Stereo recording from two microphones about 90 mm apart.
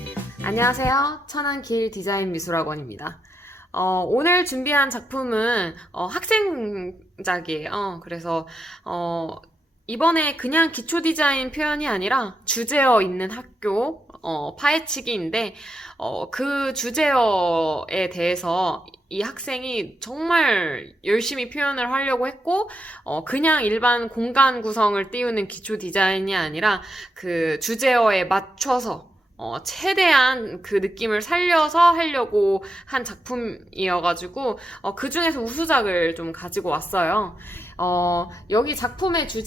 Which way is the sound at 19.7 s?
5° left (ahead or behind).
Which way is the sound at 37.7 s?
35° left (ahead or behind).